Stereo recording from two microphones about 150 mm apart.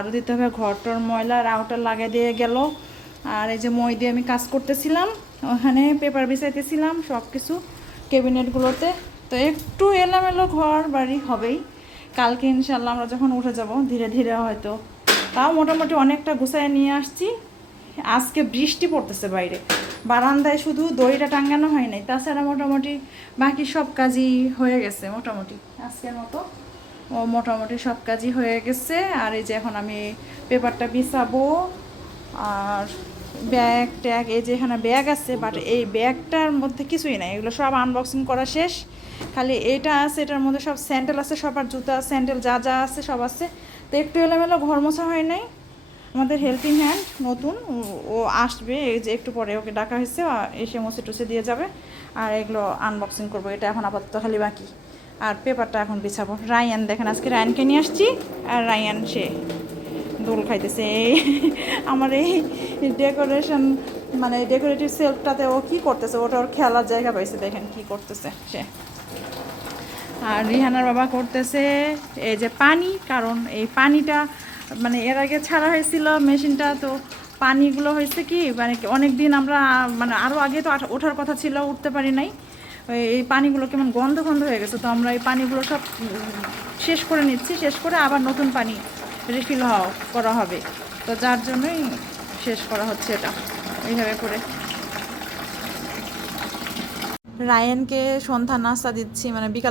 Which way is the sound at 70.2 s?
Centre (ahead or behind).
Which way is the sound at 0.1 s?
5° right (ahead or behind).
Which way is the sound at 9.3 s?
Centre (ahead or behind).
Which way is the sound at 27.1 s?
5° left (ahead or behind).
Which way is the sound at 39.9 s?
Centre (ahead or behind).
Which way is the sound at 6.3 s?
10° right (ahead or behind).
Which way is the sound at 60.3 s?
10° right (ahead or behind).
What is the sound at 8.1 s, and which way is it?
A woman's voice, 20° left (ahead or behind).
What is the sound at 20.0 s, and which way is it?
A woman's voice, 15° right (ahead or behind).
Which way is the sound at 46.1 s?
15° left (ahead or behind).